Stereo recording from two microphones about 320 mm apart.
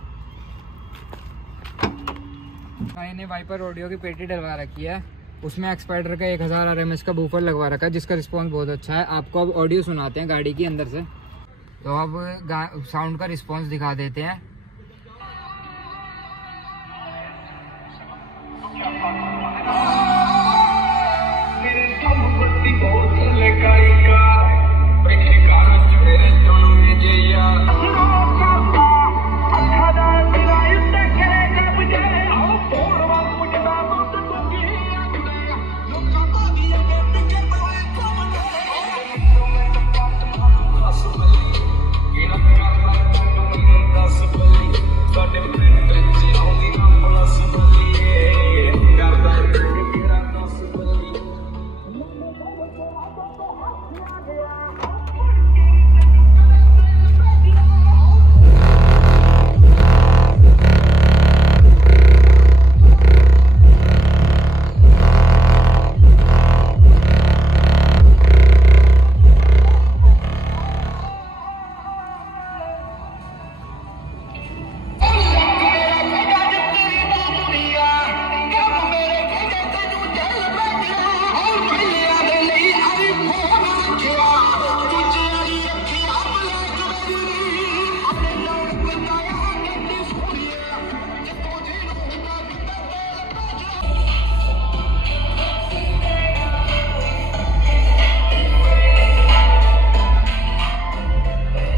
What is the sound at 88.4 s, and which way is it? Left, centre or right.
Music, left.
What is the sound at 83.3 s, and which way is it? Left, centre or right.
Music, centre.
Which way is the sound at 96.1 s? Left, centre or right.
Left.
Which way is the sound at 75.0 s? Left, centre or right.
Centre.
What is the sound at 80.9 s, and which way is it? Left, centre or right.
Music, left.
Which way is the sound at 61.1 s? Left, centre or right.
Left.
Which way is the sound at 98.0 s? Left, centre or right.
Centre.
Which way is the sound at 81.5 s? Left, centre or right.
Left.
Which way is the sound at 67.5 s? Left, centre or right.
Left.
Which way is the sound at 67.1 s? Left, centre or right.
Left.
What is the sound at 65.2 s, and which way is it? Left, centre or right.
Music, centre.